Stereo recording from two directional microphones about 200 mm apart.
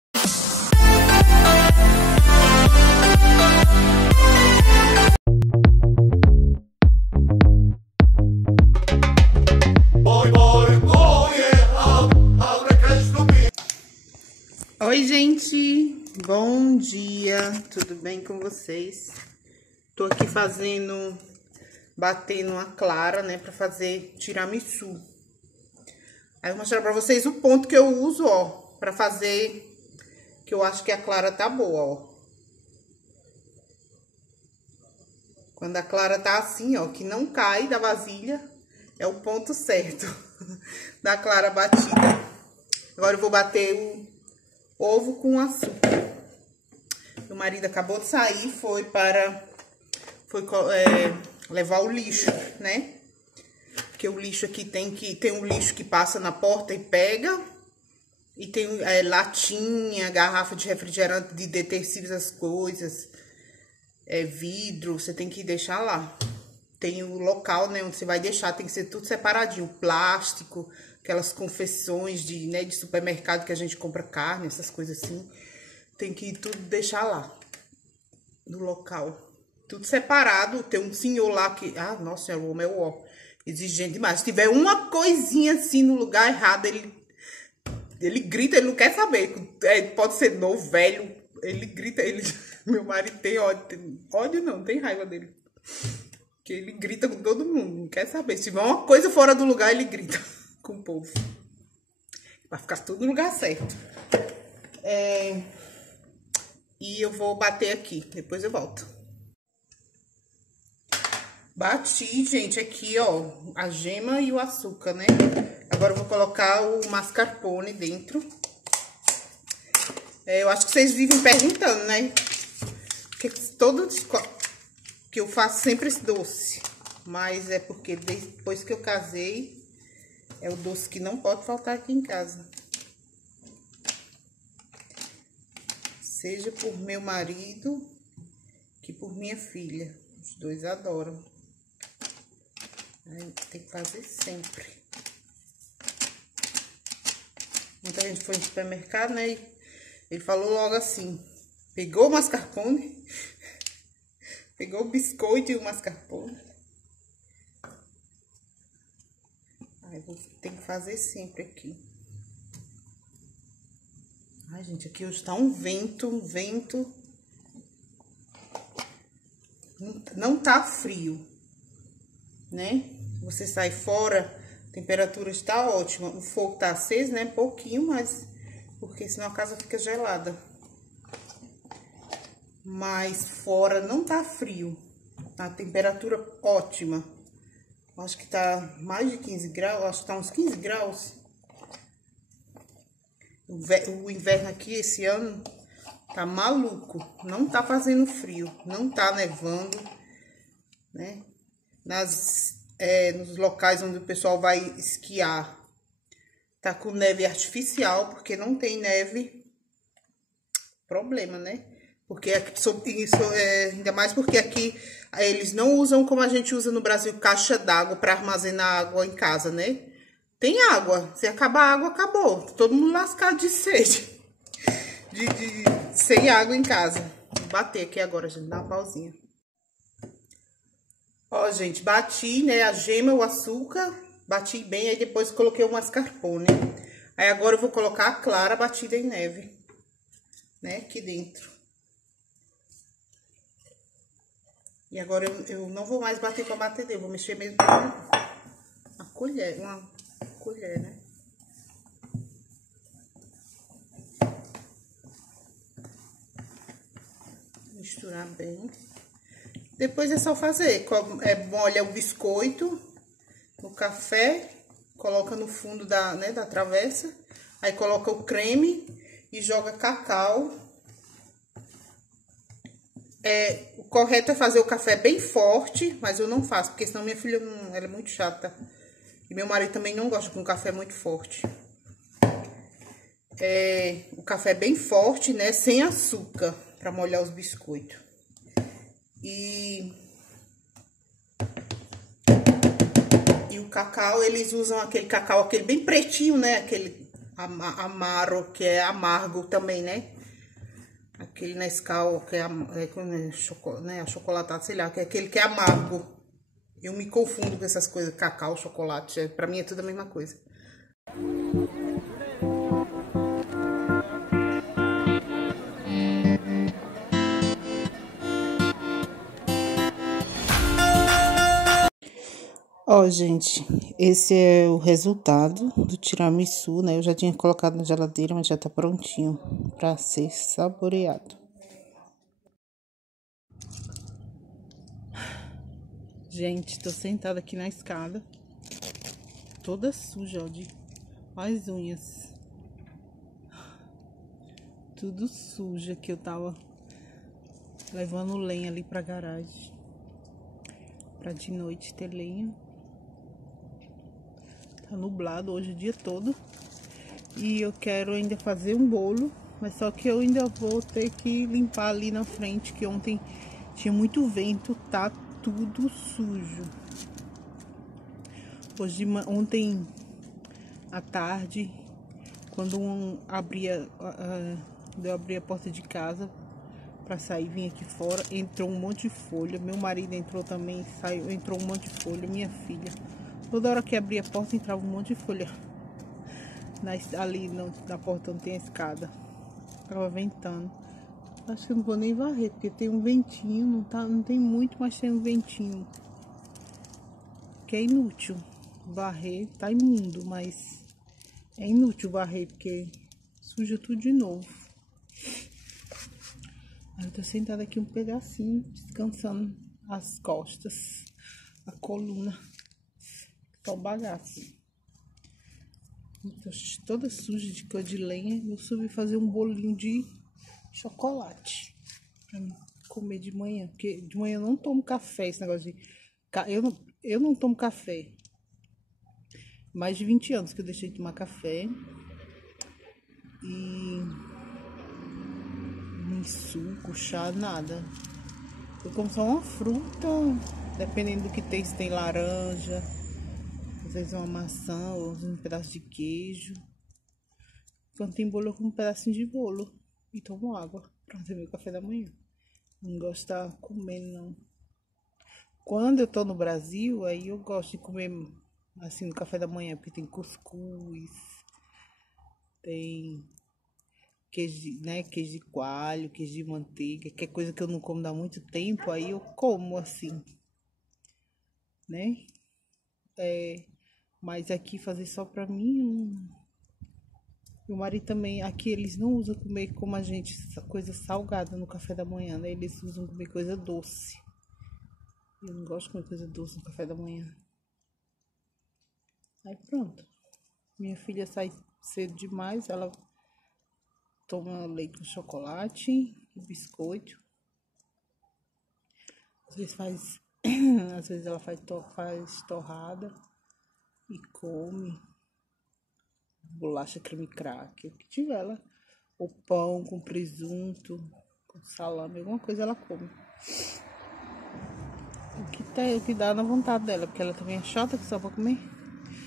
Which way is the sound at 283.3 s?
10° right (ahead or behind).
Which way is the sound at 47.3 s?
5° right (ahead or behind).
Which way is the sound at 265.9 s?
10° right (ahead or behind).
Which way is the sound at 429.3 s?
10° left (ahead or behind).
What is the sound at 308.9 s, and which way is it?
Speech, centre (ahead or behind).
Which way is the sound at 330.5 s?
30° right (ahead or behind).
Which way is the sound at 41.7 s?
30° right (ahead or behind).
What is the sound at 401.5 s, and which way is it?
Speech, 15° left (ahead or behind).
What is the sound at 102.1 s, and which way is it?
Speech, centre (ahead or behind).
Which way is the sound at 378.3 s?
5° left (ahead or behind).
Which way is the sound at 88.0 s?
Centre (ahead or behind).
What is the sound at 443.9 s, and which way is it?
A man's voice, 10° left (ahead or behind).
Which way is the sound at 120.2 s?
Centre (ahead or behind).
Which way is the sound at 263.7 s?
10° right (ahead or behind).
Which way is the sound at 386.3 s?
10° left (ahead or behind).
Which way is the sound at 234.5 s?
5° right (ahead or behind).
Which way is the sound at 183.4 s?
15° right (ahead or behind).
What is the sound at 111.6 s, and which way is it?
Speech, 10° right (ahead or behind).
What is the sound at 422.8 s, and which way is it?
Speech, 5° left (ahead or behind).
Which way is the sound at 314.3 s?
Centre (ahead or behind).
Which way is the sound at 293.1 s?
25° right (ahead or behind).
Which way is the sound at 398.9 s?
5° left (ahead or behind).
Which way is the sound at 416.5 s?
5° left (ahead or behind).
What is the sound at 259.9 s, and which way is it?
Speech, 10° right (ahead or behind).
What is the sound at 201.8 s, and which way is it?
Speech, centre (ahead or behind).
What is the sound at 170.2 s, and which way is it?
A man's voice, 15° right (ahead or behind).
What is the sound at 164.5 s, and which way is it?
Speech, 10° right (ahead or behind).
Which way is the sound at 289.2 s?
10° right (ahead or behind).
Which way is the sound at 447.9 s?
5° left (ahead or behind).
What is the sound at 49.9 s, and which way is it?
Speech, centre (ahead or behind).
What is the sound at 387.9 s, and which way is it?
Speech, 10° left (ahead or behind).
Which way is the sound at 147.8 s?
5° right (ahead or behind).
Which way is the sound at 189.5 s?
10° right (ahead or behind).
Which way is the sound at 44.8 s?
5° right (ahead or behind).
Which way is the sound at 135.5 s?
20° right (ahead or behind).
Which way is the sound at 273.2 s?
5° right (ahead or behind).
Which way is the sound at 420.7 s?
15° left (ahead or behind).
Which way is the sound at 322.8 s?
30° right (ahead or behind).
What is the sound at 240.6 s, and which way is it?
Speech, 15° right (ahead or behind).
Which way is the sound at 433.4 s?
10° left (ahead or behind).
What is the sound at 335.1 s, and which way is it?
Gasp, centre (ahead or behind).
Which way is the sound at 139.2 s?
5° right (ahead or behind).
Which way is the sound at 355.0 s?
5° left (ahead or behind).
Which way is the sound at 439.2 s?
5° left (ahead or behind).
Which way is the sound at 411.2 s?
5° left (ahead or behind).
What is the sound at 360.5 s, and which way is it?
Speech, 20° left (ahead or behind).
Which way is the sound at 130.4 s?
10° right (ahead or behind).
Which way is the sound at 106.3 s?
Centre (ahead or behind).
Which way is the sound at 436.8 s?
5° left (ahead or behind).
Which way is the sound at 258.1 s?
10° right (ahead or behind).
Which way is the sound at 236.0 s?
10° right (ahead or behind).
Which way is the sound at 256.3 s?
40° right (ahead or behind).